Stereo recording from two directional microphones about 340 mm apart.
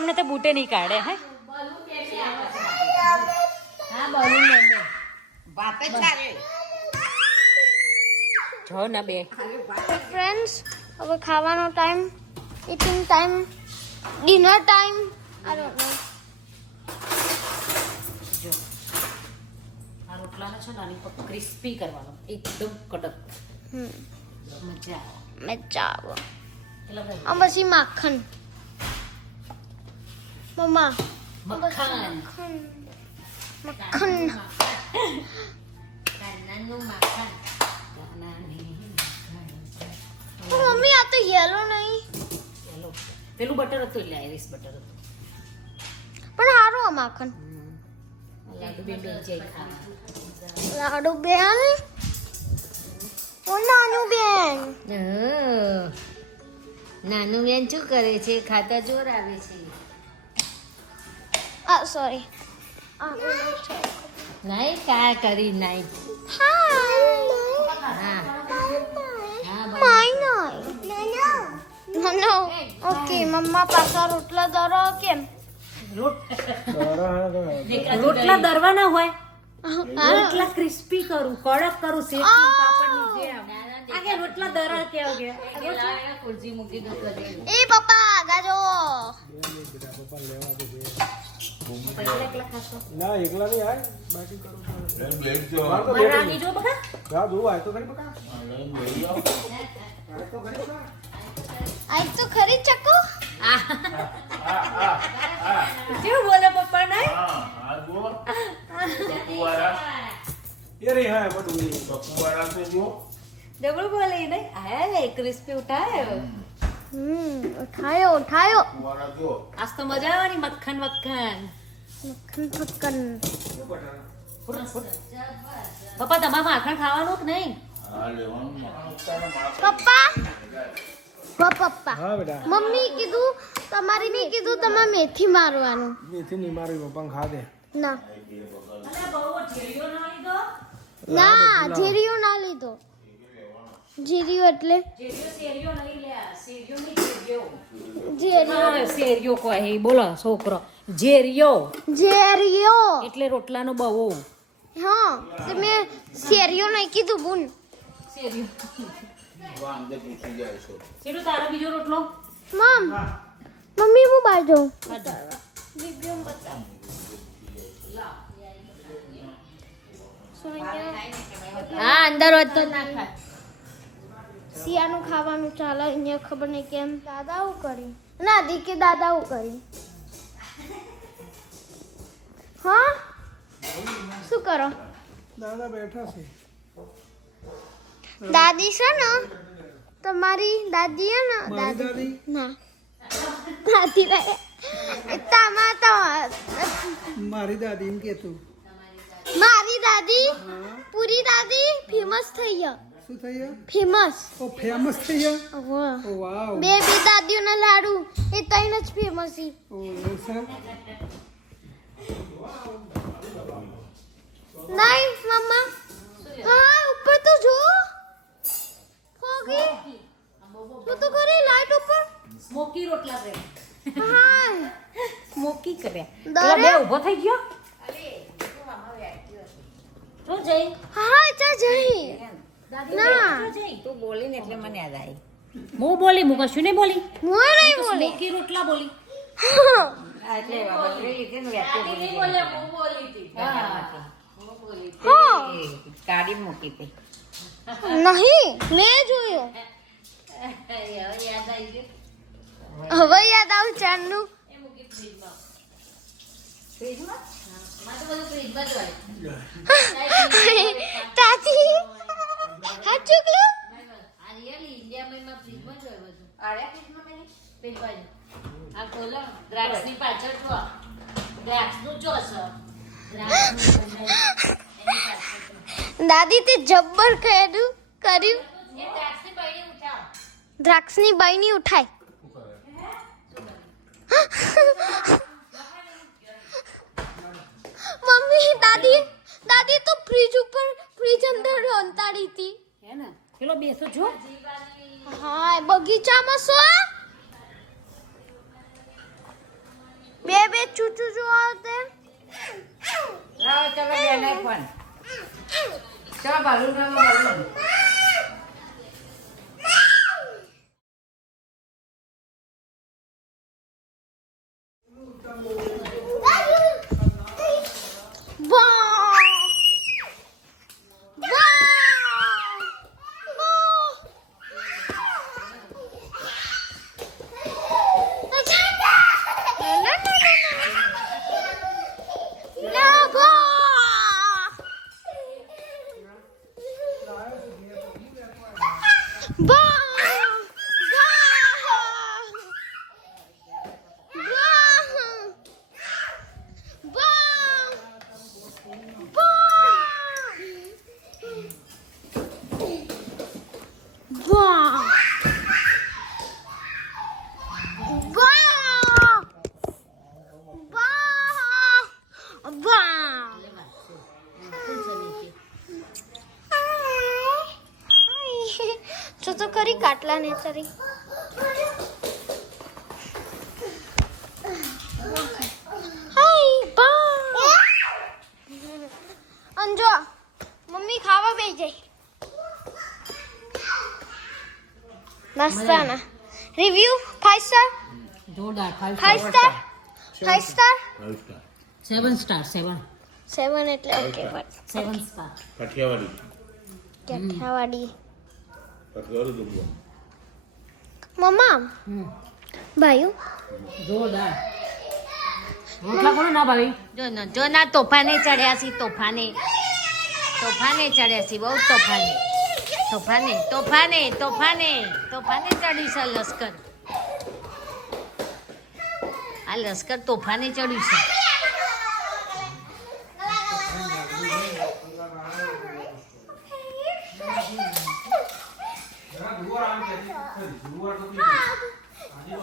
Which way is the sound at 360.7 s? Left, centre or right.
Centre.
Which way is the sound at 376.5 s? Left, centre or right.
Centre.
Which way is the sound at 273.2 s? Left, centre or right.
Centre.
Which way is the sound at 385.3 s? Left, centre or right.
Centre.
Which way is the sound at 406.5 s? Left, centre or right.
Centre.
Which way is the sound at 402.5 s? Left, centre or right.
Right.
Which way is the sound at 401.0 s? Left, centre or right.
Centre.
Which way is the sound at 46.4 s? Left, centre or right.
Centre.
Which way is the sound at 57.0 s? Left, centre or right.
Right.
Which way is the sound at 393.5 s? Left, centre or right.
Centre.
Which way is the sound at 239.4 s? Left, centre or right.
Centre.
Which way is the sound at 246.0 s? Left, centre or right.
Right.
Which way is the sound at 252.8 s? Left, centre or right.
Centre.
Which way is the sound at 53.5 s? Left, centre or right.
Centre.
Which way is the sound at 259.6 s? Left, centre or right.
Centre.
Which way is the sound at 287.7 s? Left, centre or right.
Centre.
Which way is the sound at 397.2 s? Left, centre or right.
Centre.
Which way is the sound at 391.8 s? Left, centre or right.
Left.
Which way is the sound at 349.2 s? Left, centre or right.
Centre.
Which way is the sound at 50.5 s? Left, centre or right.
Centre.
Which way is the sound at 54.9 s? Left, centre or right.
Right.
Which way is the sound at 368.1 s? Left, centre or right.
Centre.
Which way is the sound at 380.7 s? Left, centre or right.
Centre.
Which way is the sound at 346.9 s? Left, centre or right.
Centre.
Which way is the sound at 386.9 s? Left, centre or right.
Centre.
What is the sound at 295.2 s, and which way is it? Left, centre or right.
Speech, centre.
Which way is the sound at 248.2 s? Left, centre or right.
Centre.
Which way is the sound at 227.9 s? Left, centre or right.
Centre.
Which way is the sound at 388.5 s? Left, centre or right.
Centre.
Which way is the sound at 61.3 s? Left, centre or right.
Left.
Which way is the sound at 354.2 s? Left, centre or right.
Centre.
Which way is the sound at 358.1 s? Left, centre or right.
Centre.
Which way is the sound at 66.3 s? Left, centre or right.
Centre.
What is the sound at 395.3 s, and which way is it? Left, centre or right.
Speech, centre.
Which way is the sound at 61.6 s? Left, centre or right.
Centre.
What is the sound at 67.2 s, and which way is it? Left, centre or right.
Baby cry, centre.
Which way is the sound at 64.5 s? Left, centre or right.
Centre.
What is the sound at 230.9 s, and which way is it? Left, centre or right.
A child's voice, centre.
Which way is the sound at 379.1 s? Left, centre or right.
Centre.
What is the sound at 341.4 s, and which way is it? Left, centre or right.
Baby cry, centre.